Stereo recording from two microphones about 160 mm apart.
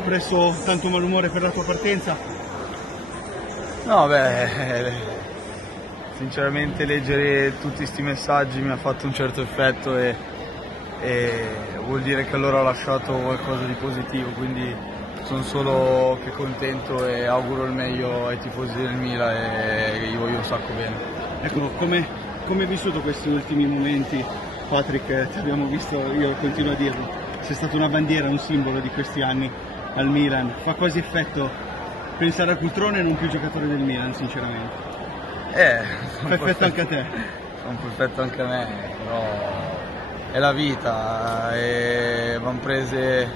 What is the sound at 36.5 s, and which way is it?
Speech, 65° left (ahead or behind).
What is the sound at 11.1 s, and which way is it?
Speech, centre (ahead or behind).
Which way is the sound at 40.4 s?
Centre (ahead or behind).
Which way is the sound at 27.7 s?
55° left (ahead or behind).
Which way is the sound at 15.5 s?
Centre (ahead or behind).